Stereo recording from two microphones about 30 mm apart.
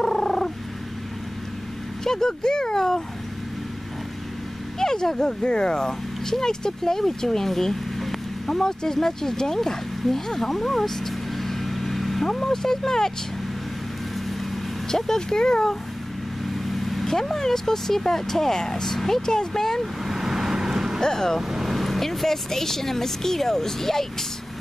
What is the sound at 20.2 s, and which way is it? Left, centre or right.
Vehicle, centre.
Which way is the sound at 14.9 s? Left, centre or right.
Centre.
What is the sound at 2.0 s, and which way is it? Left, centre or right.
Speech, centre.